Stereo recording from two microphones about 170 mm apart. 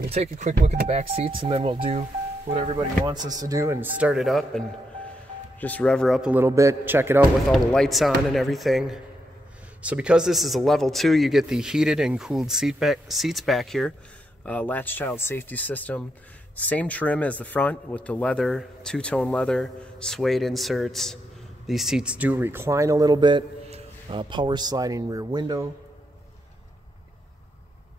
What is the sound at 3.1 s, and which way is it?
A man's voice, 25° right (ahead or behind).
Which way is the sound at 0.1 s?
40° right (ahead or behind).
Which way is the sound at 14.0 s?
5° left (ahead or behind).